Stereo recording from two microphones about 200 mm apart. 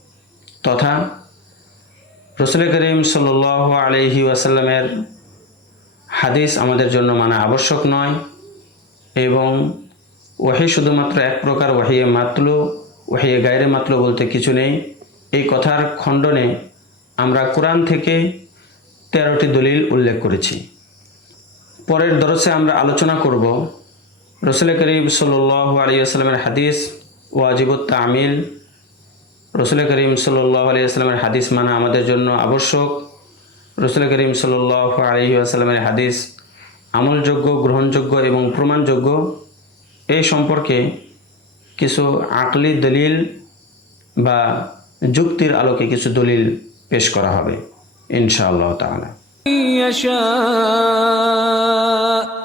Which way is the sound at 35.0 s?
60° left (ahead or behind).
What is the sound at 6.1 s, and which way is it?
Speech, 60° left (ahead or behind).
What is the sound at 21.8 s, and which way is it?
Speech, 55° left (ahead or behind).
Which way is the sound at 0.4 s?
60° left (ahead or behind).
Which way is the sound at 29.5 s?
55° left (ahead or behind).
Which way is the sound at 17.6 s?
60° left (ahead or behind).